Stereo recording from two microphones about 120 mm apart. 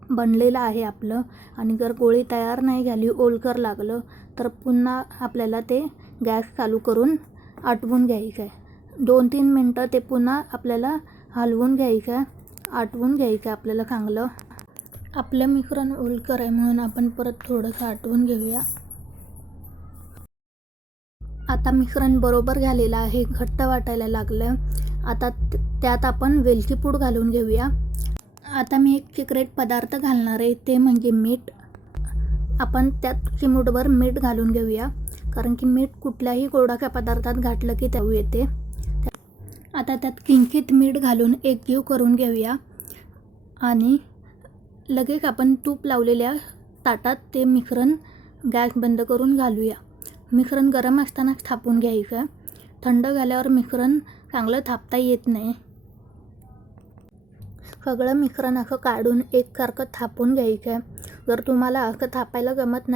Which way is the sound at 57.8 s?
25° right (ahead or behind).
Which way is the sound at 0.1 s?
20° right (ahead or behind).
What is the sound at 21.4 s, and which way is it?
A woman's voice, 35° right (ahead or behind).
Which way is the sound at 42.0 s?
70° right (ahead or behind).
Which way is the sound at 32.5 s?
20° right (ahead or behind).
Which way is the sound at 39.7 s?
50° right (ahead or behind).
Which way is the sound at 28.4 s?
65° right (ahead or behind).